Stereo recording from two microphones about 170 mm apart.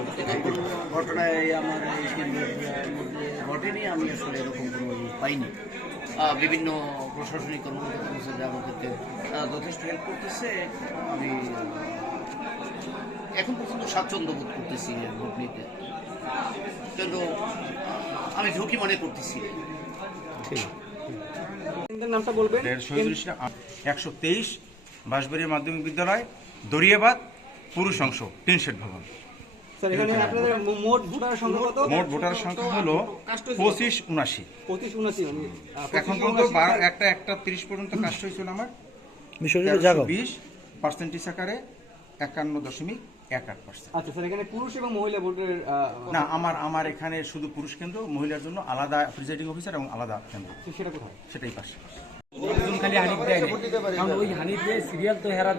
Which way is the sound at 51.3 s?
15° left (ahead or behind).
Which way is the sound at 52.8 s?
5° left (ahead or behind).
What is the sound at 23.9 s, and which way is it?
A man's voice, 15° left (ahead or behind).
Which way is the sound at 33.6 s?
10° left (ahead or behind).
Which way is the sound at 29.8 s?
35° right (ahead or behind).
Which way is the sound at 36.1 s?
25° right (ahead or behind).